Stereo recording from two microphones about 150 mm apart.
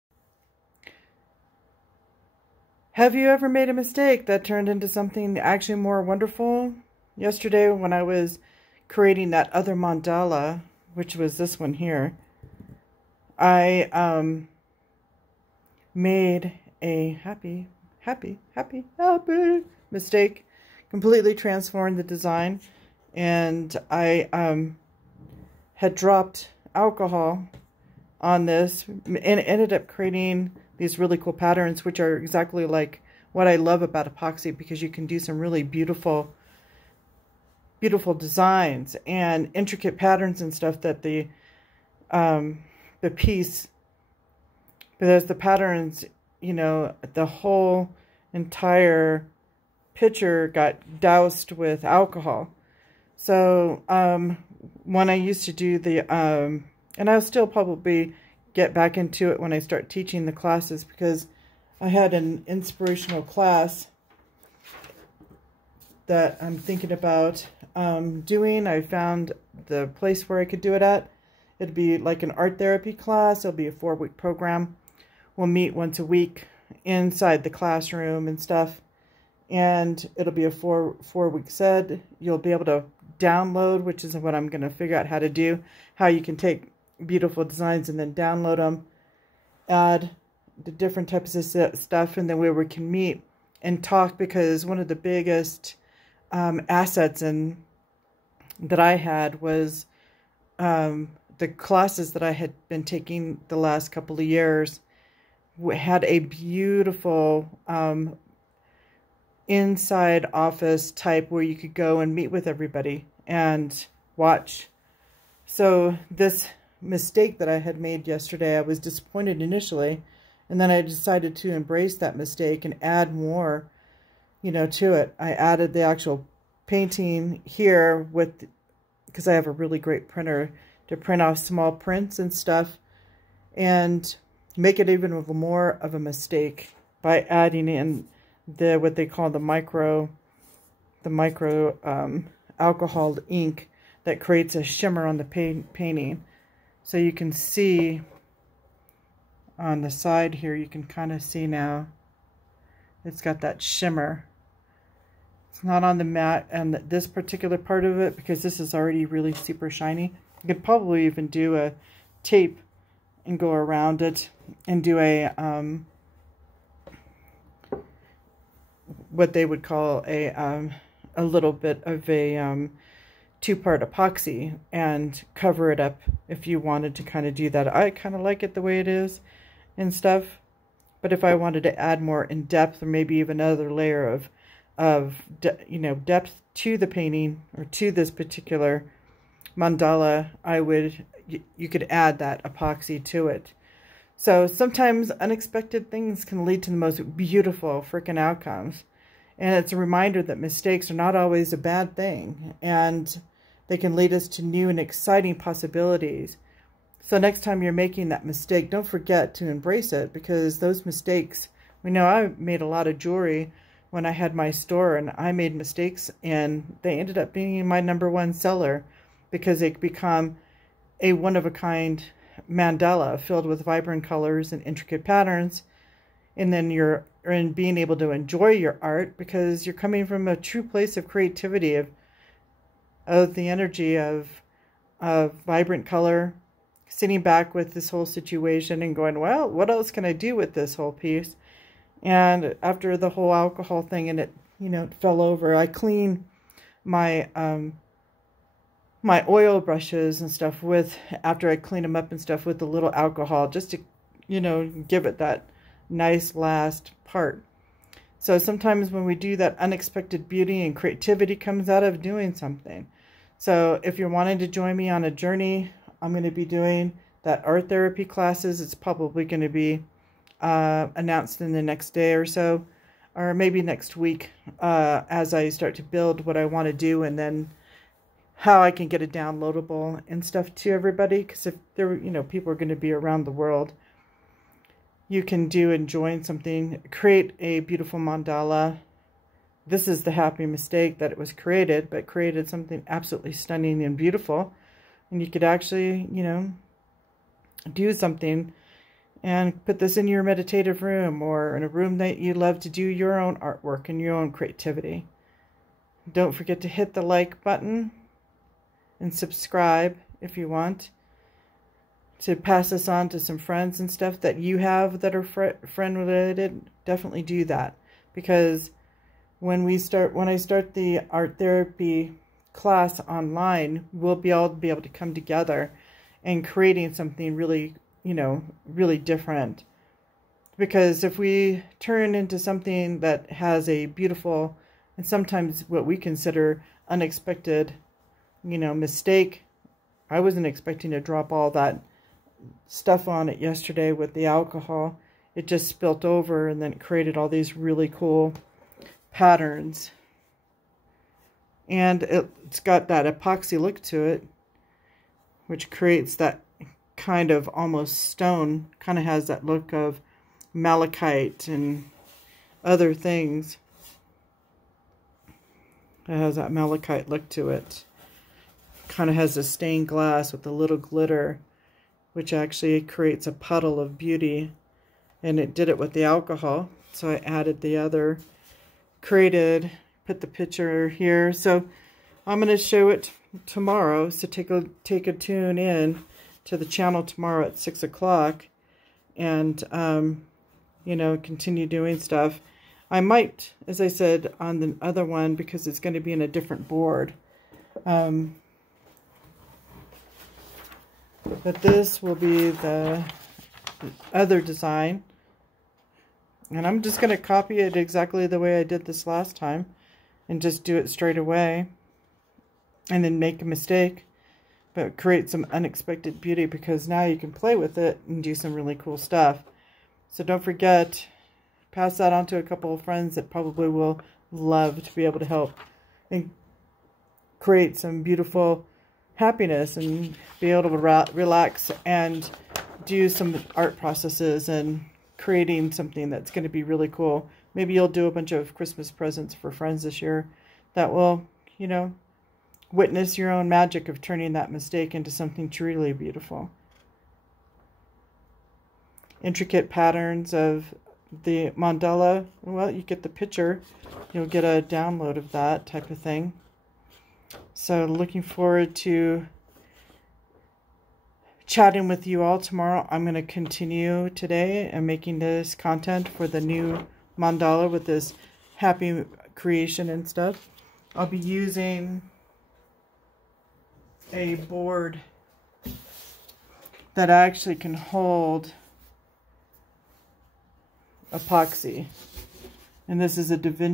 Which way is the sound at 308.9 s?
Centre (ahead or behind).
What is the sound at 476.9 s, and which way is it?
Speech, 20° right (ahead or behind).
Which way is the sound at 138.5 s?
15° right (ahead or behind).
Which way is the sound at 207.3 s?
10° right (ahead or behind).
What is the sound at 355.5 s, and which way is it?
Speech, centre (ahead or behind).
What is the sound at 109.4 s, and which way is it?
Speech, 5° right (ahead or behind).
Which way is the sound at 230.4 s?
5° right (ahead or behind).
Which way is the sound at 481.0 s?
15° right (ahead or behind).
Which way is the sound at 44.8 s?
10° right (ahead or behind).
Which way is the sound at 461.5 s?
Centre (ahead or behind).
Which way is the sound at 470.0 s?
25° right (ahead or behind).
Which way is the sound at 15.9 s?
10° right (ahead or behind).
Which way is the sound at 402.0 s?
25° right (ahead or behind).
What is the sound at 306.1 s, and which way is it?
A woman's voice, 10° right (ahead or behind).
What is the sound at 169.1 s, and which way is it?
Speech, 5° right (ahead or behind).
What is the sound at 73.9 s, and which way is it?
Speech, 10° right (ahead or behind).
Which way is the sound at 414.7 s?
5° right (ahead or behind).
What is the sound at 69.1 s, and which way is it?
Speech, 10° right (ahead or behind).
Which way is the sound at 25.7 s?
20° right (ahead or behind).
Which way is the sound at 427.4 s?
20° right (ahead or behind).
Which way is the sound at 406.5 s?
10° right (ahead or behind).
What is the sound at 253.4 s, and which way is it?
Speech, 5° right (ahead or behind).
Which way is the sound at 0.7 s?
10° right (ahead or behind).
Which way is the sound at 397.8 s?
45° right (ahead or behind).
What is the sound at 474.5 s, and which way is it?
Speech, 15° left (ahead or behind).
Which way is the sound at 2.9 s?
10° right (ahead or behind).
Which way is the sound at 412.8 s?
5° right (ahead or behind).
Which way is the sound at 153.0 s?
5° right (ahead or behind).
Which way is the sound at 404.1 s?
10° right (ahead or behind).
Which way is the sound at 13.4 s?
10° right (ahead or behind).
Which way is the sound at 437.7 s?
5° right (ahead or behind).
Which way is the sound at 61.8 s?
40° right (ahead or behind).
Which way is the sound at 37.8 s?
10° right (ahead or behind).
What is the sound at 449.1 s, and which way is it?
Speech, 5° right (ahead or behind).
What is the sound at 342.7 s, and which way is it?
Speech, 25° right (ahead or behind).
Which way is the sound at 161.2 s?
5° right (ahead or behind).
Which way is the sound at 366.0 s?
Centre (ahead or behind).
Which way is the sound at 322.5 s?
15° right (ahead or behind).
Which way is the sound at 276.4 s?
5° right (ahead or behind).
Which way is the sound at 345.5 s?
10° right (ahead or behind).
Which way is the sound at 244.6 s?
25° right (ahead or behind).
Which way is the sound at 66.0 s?
85° right.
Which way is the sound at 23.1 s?
5° right (ahead or behind).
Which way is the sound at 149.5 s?
5° right (ahead or behind).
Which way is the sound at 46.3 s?
5° right (ahead or behind).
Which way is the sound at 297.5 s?
10° right (ahead or behind).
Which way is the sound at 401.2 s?
55° right (ahead or behind).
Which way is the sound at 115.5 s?
10° right (ahead or behind).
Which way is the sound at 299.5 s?
5° right (ahead or behind).